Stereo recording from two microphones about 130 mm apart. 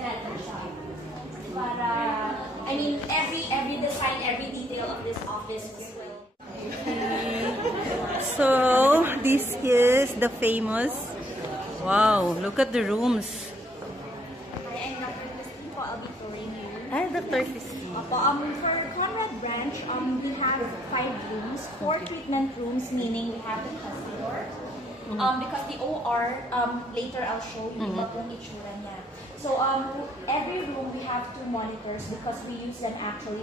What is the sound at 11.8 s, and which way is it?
Speech, 10° right (ahead or behind).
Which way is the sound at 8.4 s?
10° right (ahead or behind).